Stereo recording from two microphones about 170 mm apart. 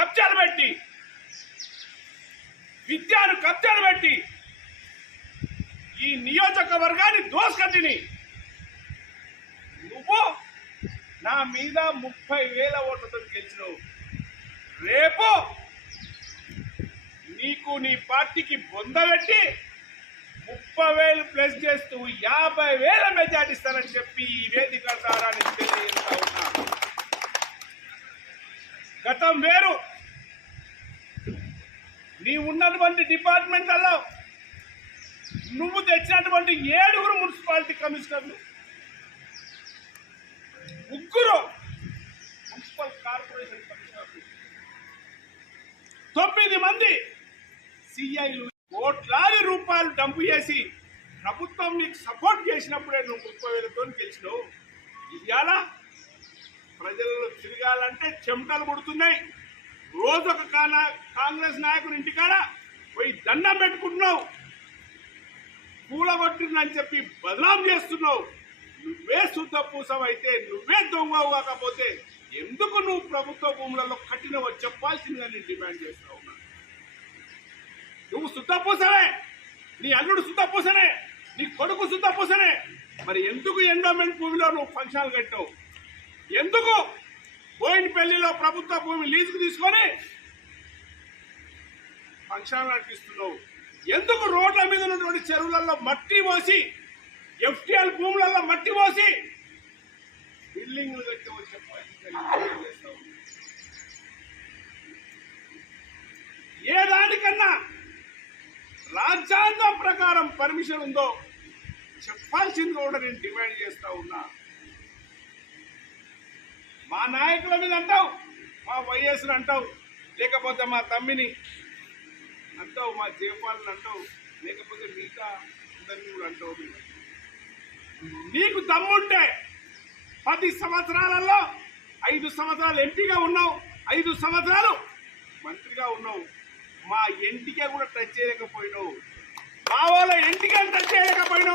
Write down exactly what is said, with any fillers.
కబ్జాలు పెట్టి విద్యను కబ్జాలు పెట్టి ఈ నియోజకవర్గాన్ని దోసుకట్టిని నువ్వు నా మీద ముప్పై వేల ఓట్లతో గెలిచినావు. రేపు నీకు నీ పార్టీకి బొందబెట్టి ముప్పై వేలు ప్లస్ చేస్తూ యాభై వేల మెజార్టీ ఇస్తానని చెప్పి ఈ వేదిక ద్వారా నేను తెలియజేస్తా ఉన్నా. గతం వేరు. నీ ఉన్నటువంటి డిపార్ట్మెంట్లలో నువ్వు తెచ్చినటువంటి ఏడుగురు మున్సిపాలిటీ కమిషనర్లు, ముగ్గురు మున్సిపల్ కార్పొరేషన్ కమిషనర్లు, తొమ్మిది మంది సిఐలు కోట్లాది రూపాయలు డంపు చేసి ప్రభుత్వం నీకు సపోర్ట్ చేసినప్పుడే నువ్వు ముప్పై వేలతో గెలిచినావు. ఇవాళ ప్రజల్లో తిరగాలంటే చెమటలు పుడుతున్నాయి. రోజు ఒక కానా కాంగ్రెస్ నాయకుని ఇంటికాడ పోయి దండం పెట్టుకుంటున్నావు, కూలగొట్టిందని చెప్పి బదనాం చేస్తున్నావు. నువ్వే శుద్ధ పూసం అయితే, నువ్వే దొంగవు కాకపోతే ఎందుకు నువ్వు ప్రభుత్వ భూములలో కట్టినవో చెప్పాల్సిందిగా నేను డిమాండ్ చేస్తా ఉన్నా. నువ్వు శుద్ధ పూసనే, నీ అల్లుడు శుద్ధ పూసనే, నీ కొడుకు శుద్ధ పూసనే. మరి ఎందుకు ఎండోమెంట్ భూమిలో నువ్వు ఫంక్షన్లు కట్టావు? ఎందుకు బోయినపల్లిలో ప్రభుత్వ భూమి లీజుకు తీసుకొని ఫంక్షన్లు నడిపిస్తున్నావు? ఎందుకు రోడ్ల మీద ఉన్నటువంటి చెరువులలో మట్టి పోసి, ఎఫ్టీఎల్ భూములలో మట్టి పోసి బిల్డింగ్లు కట్టి వచ్చే చేస్తావు? ఏ దానికన్నా రాజ్యాంగం ప్రకారం పర్మిషన్ ఉందో చెప్పాల్సింది కూడా నేను డిమాండ్ చేస్తా ఉన్నా. మా నాయకుల మీద అంటావు, మా వైఎస్ని అంటావు, లేకపోతే మా తమ్మిని అంటావు, మా జయపాలని అంటావు, లేకపోతే మిగతా అందరినీ కూడా అంటావు. నీకు దమ్ముంటే పది సంవత్సరాలలో ఐదు సంవత్సరాలు ఎంపీగా ఉన్నావు, ఐదు సంవత్సరాలు మంత్రిగా ఉన్నావు. మా ఇంటికే కూడా టచ్ చేయలేకపోయినావు, మా వాళ్ళ ఇంటికే టచ్ చేయలేకపోయినావు.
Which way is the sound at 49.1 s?
20° right (ahead or behind).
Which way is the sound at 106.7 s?
25° right (ahead or behind).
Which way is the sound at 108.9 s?
20° right (ahead or behind).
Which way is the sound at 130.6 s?
25° right (ahead or behind).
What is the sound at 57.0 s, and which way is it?
A man's voice, 25° right (ahead or behind).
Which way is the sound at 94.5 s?
20° right (ahead or behind).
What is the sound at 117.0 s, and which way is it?
A man's voice, 25° right (ahead or behind).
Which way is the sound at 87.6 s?
25° right (ahead or behind).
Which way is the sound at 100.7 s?
25° right (ahead or behind).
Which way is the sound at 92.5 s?
20° right (ahead or behind).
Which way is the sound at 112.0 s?
20° right (ahead or behind).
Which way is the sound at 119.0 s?
25° right (ahead or behind).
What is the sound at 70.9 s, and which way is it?
A man's voice, 20° right (ahead or behind).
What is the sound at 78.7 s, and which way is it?
A man's voice, 25° right (ahead or behind).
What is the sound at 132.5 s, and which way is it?
A man's voice, 20° right (ahead or behind).